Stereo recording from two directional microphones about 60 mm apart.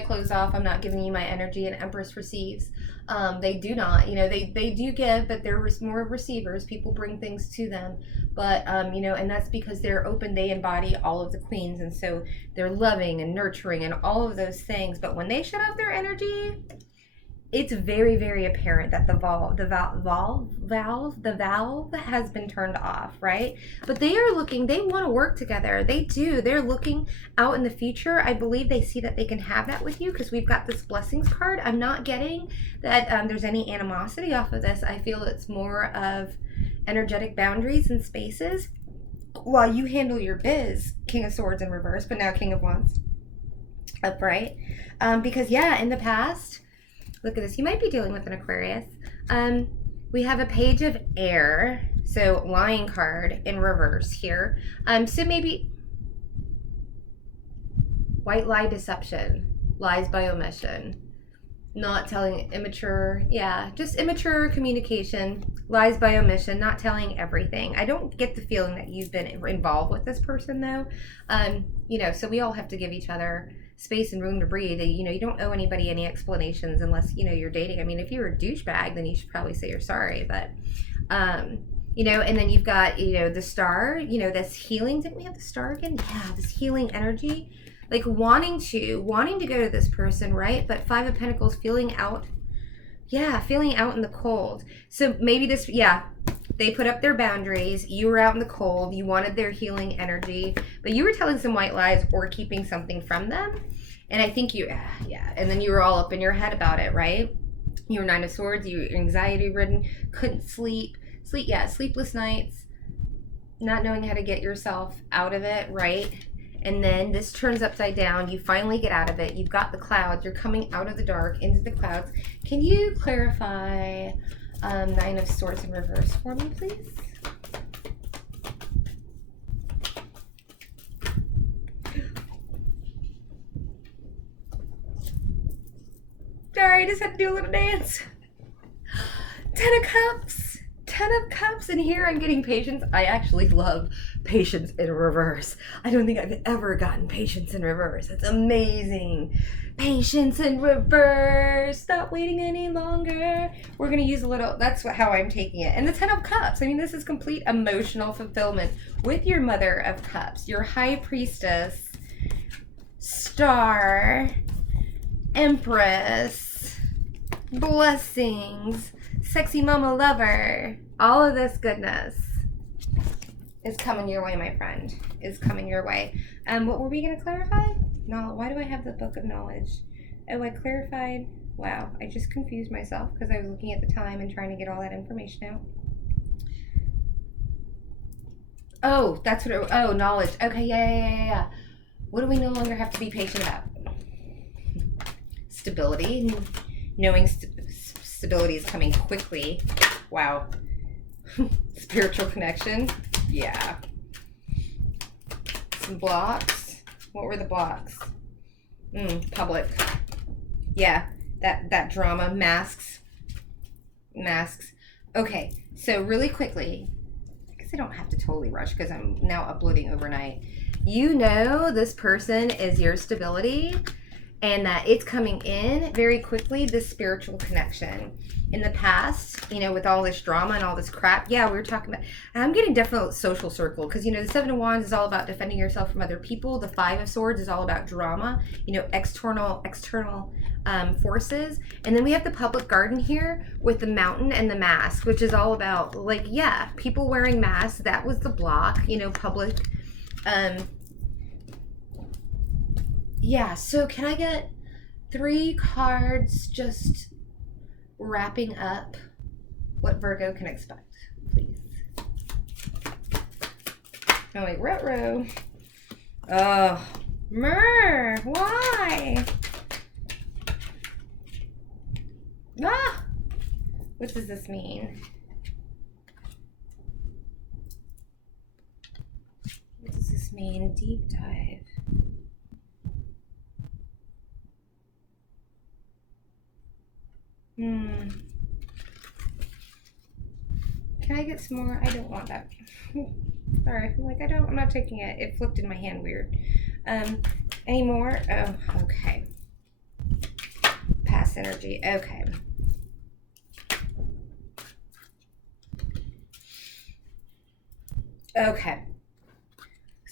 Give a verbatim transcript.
Closed off, I'm not giving you my energy, and Empress receives. Um, they do not, you know, they, they do give, but they're more receivers. People bring things to them, but, um, you know, and that's because they're open. They embody all of the queens, and so they're loving and nurturing and all of those things. But when they shut off their energy, it's very, very apparent that the valve, the valve, valve, the valve has been turned off, right? But they are looking, they want to work together. They do. They're looking out in the future. I believe they see that they can have that with you because we've got this blessings card. I'm not getting that um, there's any animosity off of this. I feel it's more of energetic boundaries and spaces while you handle your biz. King of Swords in reverse, but now King of Wands upright. Um, because, yeah, in the past... Look at this. You might be dealing with an Aquarius. Um, we have a Page of Air. So Lion card in reverse here. Um, so maybe white lie deception. Lies by omission. Not telling, immature. Yeah, just immature communication. Lies by omission. Not telling everything. I don't get the feeling that you've been involved with this person though. Um, you know, so we all have to give each other space and room to breathe. You know, you don't owe anybody any explanations unless, you know, you're dating. I mean, if you're a douchebag, then you should probably say you're sorry. But, um, you know, and then you've got, you know, the star, you know, this healing. Didn't we have the star again? Yeah, this healing energy. Like wanting to, wanting to go to this person, right? But Five of Pentacles, feeling out. Yeah, feeling out in the cold. So maybe this, yeah, they put up their boundaries. You were out in the cold. You wanted their healing energy, but you were telling some white lies or keeping something from them. And I think you, yeah, and then you were all up in your head about it, right? You were Nine of Swords. You were anxiety ridden, couldn't sleep. Sleep, yeah, sleepless nights, not knowing how to get yourself out of it, right? And then this turns upside down. You finally get out of it. You've got the clouds. You're coming out of the dark into the clouds. Can you clarify um, Nine of Swords in reverse for me, please? Sorry, I just had to do a little dance. Ten of Cups. Ten of Cups, and here I'm getting Patience. I actually love Patience in reverse. I don't think I've ever gotten Patience in reverse. It's amazing. Patience in reverse. Stop waiting any longer. We're going to use a little, that's what, how I'm taking it. And the Ten of Cups. I mean, this is complete emotional fulfillment with your Mother of Cups, your High Priestess. Star, Empress, Blessings, Sexy Mama Lover. All of this goodness is coming your way, my friend. Is coming your way. Um, what were we going to clarify? No, why do I have the Book of Knowledge? Oh, I clarified. Wow, I just confused myself because I was looking at the time and trying to get all that information out. Oh, that's what it, oh, knowledge. Okay, yeah, yeah, yeah, yeah. What do we no longer have to be patient about? Stability. Knowing st- stability is coming quickly. Wow. Spiritual connection. Yeah. Some blocks. What were the blocks? Mm, public. Yeah, that, that drama. Masks. Masks. Okay, so really quickly, I guess I don't have to totally rush because I'm now uploading overnight. You know this person is your stability and that it's coming in very quickly, this spiritual connection. In the past, you know, with all this drama and all this crap, yeah, we were talking about, I'm getting definitely social circle because, you know, the Seven of Wands is all about defending yourself from other people. The Five of Swords is all about drama, you know, external, external um, forces. And then we have the Public Garden here with the mountain and the mask, which is all about, like, yeah, people wearing masks. That was the block, you know, public. Um, yeah, so can I get three cards just wrapping up what Virgo can expect, please? Oh, wait, retro. Oh, Mer, why? Ah, what does this mean? What does this mean? Deep dive. Hmm. Can I get some more? I don't want that. Sorry. I'm like, I don't, I'm not taking it. It flipped in my hand weird. Um, any more? Oh, okay. Past energy. Okay. Okay.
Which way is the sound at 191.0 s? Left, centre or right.
Left.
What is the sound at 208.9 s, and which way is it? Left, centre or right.
Speech, left.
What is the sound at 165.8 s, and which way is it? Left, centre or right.
A woman's voice, left.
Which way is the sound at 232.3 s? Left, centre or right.
Left.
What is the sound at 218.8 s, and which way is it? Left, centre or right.
A woman's voice, left.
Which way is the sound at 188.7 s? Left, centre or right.
Left.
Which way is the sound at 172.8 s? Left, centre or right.
Left.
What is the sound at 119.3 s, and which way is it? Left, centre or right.
Speech, left.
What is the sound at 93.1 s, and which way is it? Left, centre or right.
Speech, left.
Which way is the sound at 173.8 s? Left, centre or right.
Left.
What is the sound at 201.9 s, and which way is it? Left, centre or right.
Speech, left.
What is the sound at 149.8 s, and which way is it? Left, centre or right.
A woman's voice, left.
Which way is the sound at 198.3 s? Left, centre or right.
Left.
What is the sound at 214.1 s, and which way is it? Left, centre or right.
Speech, left.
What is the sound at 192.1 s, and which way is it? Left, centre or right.
Speech, left.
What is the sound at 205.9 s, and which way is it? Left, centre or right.
Speech, left.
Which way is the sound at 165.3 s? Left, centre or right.
Left.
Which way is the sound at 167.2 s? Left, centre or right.
Left.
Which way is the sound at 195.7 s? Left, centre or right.
Left.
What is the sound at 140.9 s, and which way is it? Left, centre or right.
Speech, left.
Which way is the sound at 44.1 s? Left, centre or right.
Left.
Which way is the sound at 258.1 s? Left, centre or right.
Left.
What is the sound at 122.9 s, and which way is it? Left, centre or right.
Speech, left.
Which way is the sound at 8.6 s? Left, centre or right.
Left.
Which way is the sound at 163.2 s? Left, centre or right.
Left.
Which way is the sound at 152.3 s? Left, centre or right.
Centre.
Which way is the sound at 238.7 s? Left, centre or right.
Left.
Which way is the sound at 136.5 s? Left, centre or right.
Left.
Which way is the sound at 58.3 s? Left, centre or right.
Left.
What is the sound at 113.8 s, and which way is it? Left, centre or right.
A woman's voice, left.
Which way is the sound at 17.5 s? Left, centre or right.
Left.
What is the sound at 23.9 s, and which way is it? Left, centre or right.
A woman's voice, left.